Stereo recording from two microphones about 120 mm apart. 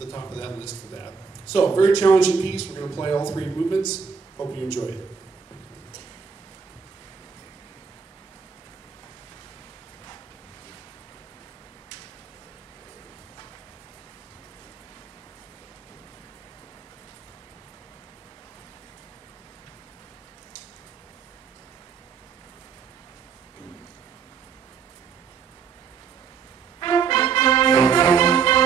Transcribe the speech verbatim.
the top of that list for that. So, very challenging piece. We're going to play all three movements. Hope you enjoy it.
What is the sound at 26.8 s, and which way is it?
Music, 40° left (ahead or behind).